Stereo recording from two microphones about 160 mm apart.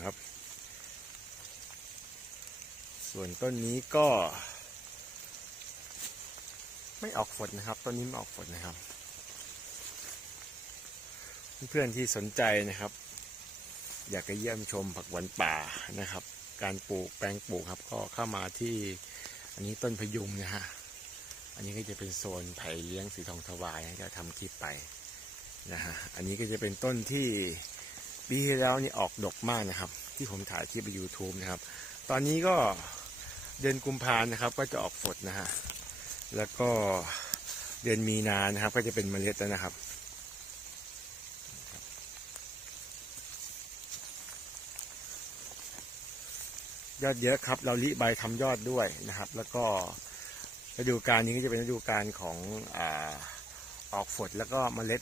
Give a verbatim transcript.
ครับส่วนต้นนี้ก็ไม่ออกฝนนะครับต้นนี้ไม่ออกฝนนะครับเพื่อนๆที่สนใจนะครับอยากจะเยี่ยมชมผักหวานป่านะครับการปลูกแปลงปลูกครับก็เข้ามาที่อันนี้ต้นพยุงนะฮะอันนี้ก็จะเป็นโซนไผ่เลี้ยงสีทองถวายจะทำคลิปไปนะฮะอันนี้ก็จะเป็นต้นที่ปีที่แล้วนี่ออกดกมากนะครับที่ผมถ่ายคลิปไป ยูทูบ นะครับตอนนี้ก็เดือนกุมภาพันธ์นะครับก็จะออกฝนนะฮะแล้วก็เดือนมีนานะครับก็จะเป็นเมล็ดแล้วนะครับยอดเยอะครับเราลิใบทำยอดด้วยนะครับแล้วก็ฤดูกาลนี้ก็จะเป็นฤดูกาลของอ่าออกฝนแล้วก็เมล็ด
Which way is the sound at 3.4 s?
15° left (ahead or behind).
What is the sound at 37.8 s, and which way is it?
Speech, 10° left (ahead or behind).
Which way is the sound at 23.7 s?
10° left (ahead or behind).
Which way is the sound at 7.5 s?
15° left (ahead or behind).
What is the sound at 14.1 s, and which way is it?
Speech, 15° left (ahead or behind).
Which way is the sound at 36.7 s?
10° left (ahead or behind).